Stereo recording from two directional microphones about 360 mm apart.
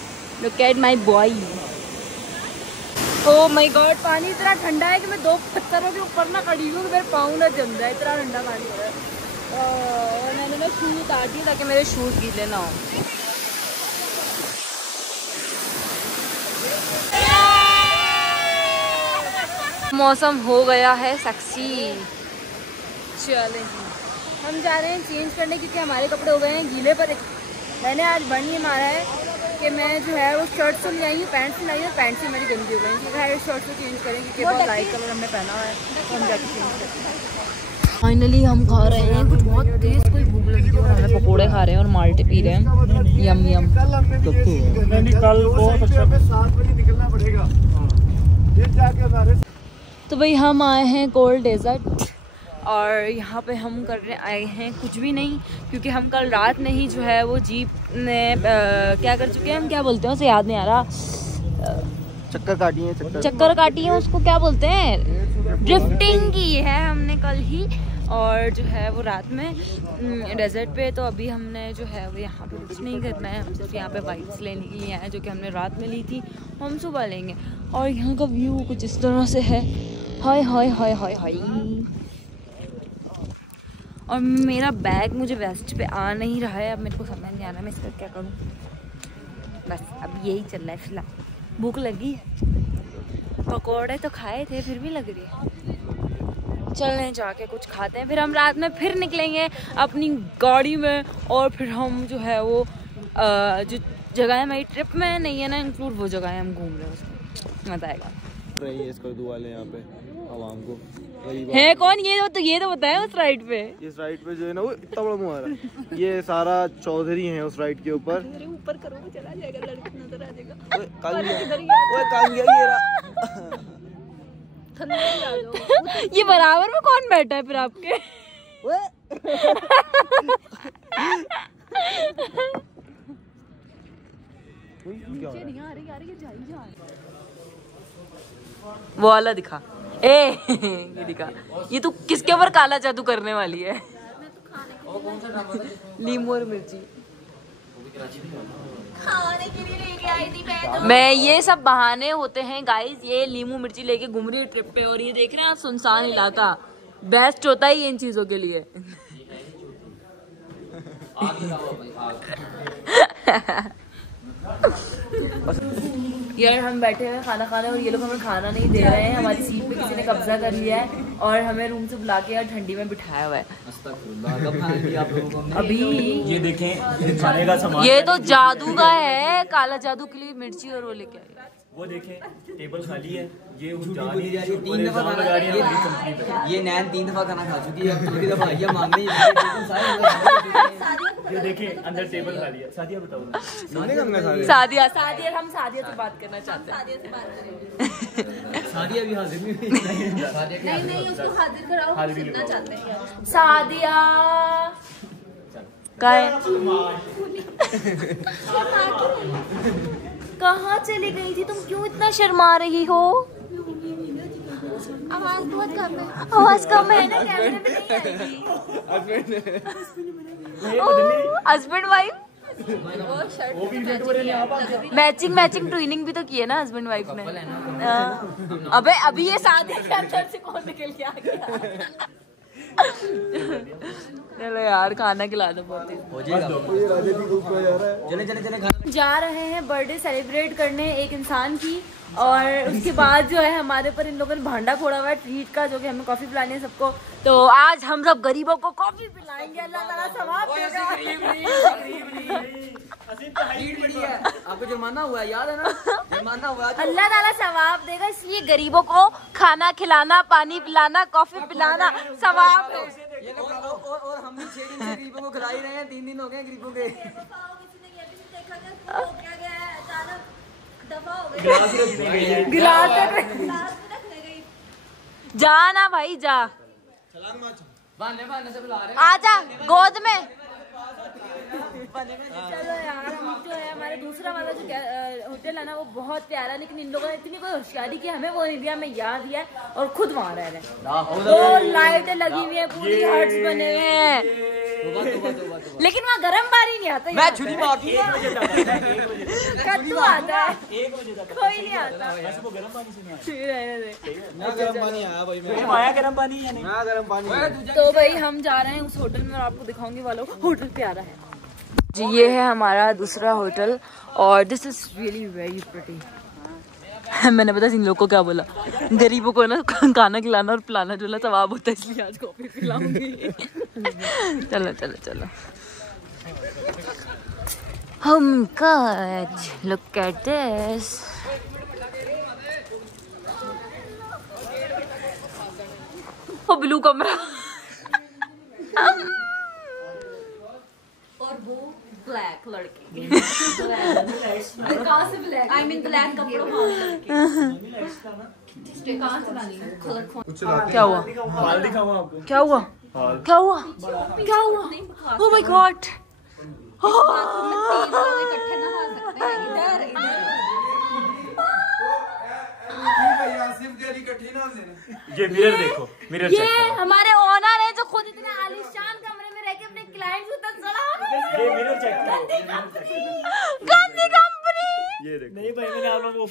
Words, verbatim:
Look at my boy. Oh my God, पानी इतना ठंडा है कि मैं दो पत्थरों के ऊपर ना खड़ी हूँ, मेरे पाँव ना जम जाए, इतना ठंडा पानी हो रहा है। और मैंने ना शूज उतार दिए ताकि मेरे शूज गीले ना हो। मौसम हो गया है सेक्सी। चलें हम जा रहे हैं चेंज करने क्योंकि हमारे कपड़े हो गए हैं गीले। पर मैंने आज बन ये मारा है कि मैं जो है वो शर्ट से ले आई हूँ, पैंट से लाई हूँ, पैंट से मेरी गंदी हो गई है। शर्ट से चेंज करें क्योंकि बहुत लाइट कलर हमने पहना हुआ है, तो हम जाके चेंज करते हैं। फाइनली हम खा रहे हैं कुछ बहुत तेज़, कोई भूख लगी है और हमें पकौड़े खा रहे हैं और माल्टे पी रहे हैं। यम यम। तो भाई हम आए हैं कोल्ड डेजर्ट और यहाँ पे हम करने आए हैं कुछ भी नहीं, क्योंकि हम कल रात में ही जो है वो जीप ने आ, क्या कर चुके हैं, हम क्या बोलते हैं उसे याद नहीं आ रहा, चक्कर काटी है चक्कर चक्कर काटी है उसको क्या बोलते हैं, ड्रिफ्टिंग की है हमने कल ही। और जो है वो रात में डेजर्ट पे, तो अभी हमने जो है वो यहाँ पे कुछ नहीं करना है, हम सिर्फ यहाँ पे बाइक्स लेने के लिए आए जो कि हमने रात में ली थी, हम सुबह लेंगे। और यहाँ का व्यू कुछ इस तरह से है, हाय हाय हाय हाय हाय। और मेरा बैग मुझे वेस्ट पे आ नहीं रहा है, अब मेरे को समझ नहीं आ रहा मैं इसका क्या करूँ। बस अब यही चल रहा है फिलहाल। भूख लगी, पकौड़े तो खाए थे फिर भी लग रही है। चलें जाके कुछ खाते हैं, फिर हम रात में फिर निकलेंगे अपनी गाड़ी में और फिर हम जो है वो आ, जो जगह हमारी ट्रिप में नहीं है ना इंक्लूड, वो जगह हम घूम रहे हैं, उसको मजा आएगा। इसको दुआ लें यहाँ पे आवाम को है कौन ये तो ये तो बताएं उस राइड पे। इस राइड पे जो है ना वो इतना बड़ा मुहारा है, ये सारा चौधरी है उस राइड के ऊपर। ऊपर करो वो चला जाएगा, लड़की नजर आ जाएगा। ओए कान गया, ओए कान गया ये रहा। ये बराबर में कौन बैठा है फिर आपके? वो वाला दिखा, ए ये दिखा, ये तो किसके ऊपर काला जादू करने वाली है? नींबू और मिर्ची खाने के लिए लेके आई थी मैं। मैं ये सब बहाने होते हैं गाइस, ये नींबू मिर्ची लेके घूम रही है ट्रिप पे, और ये देख रहे हैं आप सुनसान इलाका, बेस्ट होता है इन चीजों के लिए। यार हम बैठे हुए खाना खाने और ये लोग हमें खाना नहीं दे रहे हैं, हमारी सीट पे किसी ने कब्जा कर लिया है और हमें रूम से बुला के यार ठंडी में बिठाया हुआ है। अभी ये देखें खाने का सामान, ये तो जादू का है, काला जादू के लिए मिर्ची और वो लेके आए। वो देखें टेबल खाली है, ये तीन दफा ये नैन तीन दफा खाना खा चुकी है, चौथी दफा ये मांगनी। ये देखें अंदर टेबल खाली है। सादिया बताओ, सादिया सादिया हम सादिया से बात करना चाहते हैं। सादिया से बात करेंगे। सादिया भी हाजिर नहीं नहीं उसको हाजिर कराओ, सुनना चाहते हैं। सादिया काय कहाँ चली गई थी तुम? क्यों इतना शर्मा रही हो? आवाज बहुत कम है। आवाज कम है ना, कैमरे में नहीं आएगी। Husband wife matching matching twinning भी तो की है ना हस्बैंड वाइफ ने। अबे अभी ये शादी के अंदर से कौन निकल के आ गया? चलो यार खाना खिला दो। बहुत चले चले चले जा रहे हैं बर्थडे सेलिब्रेट करने एक इंसान की, और उसके बाद जो है हमारे ऊपर इन लोगों ने भांडा फोड़ा हुआ है ट्रीट का, जो कि हमें कॉफी पिलानी है सबको। तो आज हम सब गरीबों को कॉफी पिलाएंगे, अल्लाह ताला सवाब देगा। आपको जुर्माना हुआ याद है ना? जुर्माना हुआ, अल्लाह ताला सवाब देगा, इसलिए गरीबों को खाना खिलाना, पानी पिलाना, कॉफी पिलाना सवाब है। और हम भी छह दिन से गरीबों को खिला ही रहे हैं, तीन दिन हो गए गरीबों के। गिलास जा ना भाई जा, आजा गोद में। चलो यार हम जो है हमारे दूसरा वाला जो होटल है ना वो बहुत प्यारा, लेकिन इन लोगों ने इतनी कोई होशियारी की, हमें वो नहीं दिया, हमें याद दिया और खुद वहाँ रह रहे हैं। तो लाइटें लगी हुई है, पूरी हट्स बने हुए हैं, लेकिन वहाँ गर्म पानी नहीं आता। मैं छुरी मारती हूँ, कद्दू आता है, कोई नहीं आता। गर्म पानी से गर्म पानी या नहीं? गर्म पानी। तो भाई हम जा रहे हैं उस होटल में और आपको दिखाऊंगी वालों को। होटल प्यारा है जी, ये है हमारा दूसरा होटल और this is really very pretty. मैंने पता इन लोगों को क्या बोला, गरीबों को ना खाना खिलाना और पिलाना जुला सवाब होता है, इसलिए आज कॉफी पिलाऊंगी। चलो चलो चलो। Oh my God, look at this. वो ब्लू कमरा और वो ब्लैक लड़की। कहाँ से ब्लैक? आई मीन ब्लैक कपड़ों में लड़की। क्या हुआ? क्या हुआ? क्या हुआ? क्या हुआ? क्या हुआ? Oh my God! इकट्ठे ना खा सकते हैं इधर इधर। ये मिरर देखो, मिरर चेक करो। ये हमारे ओनर है जो खुद इतने आलीशान कमरे में रह के अपने क्लाइंट को तक सड़ा। ये मिरर चेक करो, गंदी कंपनी, गंदी कंपनी। ये देखो। नहीं भाई मैंने आप लोगों को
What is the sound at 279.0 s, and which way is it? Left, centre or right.
A woman's voice, centre.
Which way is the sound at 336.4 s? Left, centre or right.
Centre.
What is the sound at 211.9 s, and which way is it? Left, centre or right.
Speech, centre.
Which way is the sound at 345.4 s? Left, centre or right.
Left.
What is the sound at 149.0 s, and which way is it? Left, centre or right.
A woman's voice, centre.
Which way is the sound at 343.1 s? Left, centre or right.
Centre.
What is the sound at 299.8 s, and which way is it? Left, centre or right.
Speech, centre.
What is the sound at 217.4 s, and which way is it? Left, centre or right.
Speech, right.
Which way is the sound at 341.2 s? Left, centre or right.
Right.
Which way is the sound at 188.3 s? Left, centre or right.
Centre.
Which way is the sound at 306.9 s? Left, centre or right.
Right.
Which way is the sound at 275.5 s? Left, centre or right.
Centre.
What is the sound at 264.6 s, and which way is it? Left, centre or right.
Speech, centre.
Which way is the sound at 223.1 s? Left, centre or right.
Centre.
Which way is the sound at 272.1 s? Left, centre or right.
Left.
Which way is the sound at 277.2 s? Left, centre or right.
Right.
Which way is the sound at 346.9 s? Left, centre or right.
Centre.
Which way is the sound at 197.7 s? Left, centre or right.
Centre.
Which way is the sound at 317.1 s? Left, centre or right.
Centre.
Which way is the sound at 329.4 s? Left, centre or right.
Centre.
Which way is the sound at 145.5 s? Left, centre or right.
Centre.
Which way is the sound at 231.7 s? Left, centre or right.
Left.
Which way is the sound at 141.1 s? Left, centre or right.
Centre.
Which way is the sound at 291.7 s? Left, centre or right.
Centre.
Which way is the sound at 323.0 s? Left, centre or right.
Centre.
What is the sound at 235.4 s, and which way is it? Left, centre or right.
A woman's voice, centre.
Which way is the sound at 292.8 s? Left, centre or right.
Left.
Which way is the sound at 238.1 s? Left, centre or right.
Centre.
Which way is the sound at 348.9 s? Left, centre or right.
Centre.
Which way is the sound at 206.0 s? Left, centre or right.
Centre.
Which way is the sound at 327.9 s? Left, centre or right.
Centre.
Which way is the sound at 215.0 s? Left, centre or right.
Centre.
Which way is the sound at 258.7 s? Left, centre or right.
Centre.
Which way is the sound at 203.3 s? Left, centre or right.
Centre.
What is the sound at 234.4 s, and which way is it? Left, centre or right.
Speech, centre.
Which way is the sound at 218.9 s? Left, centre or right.
Left.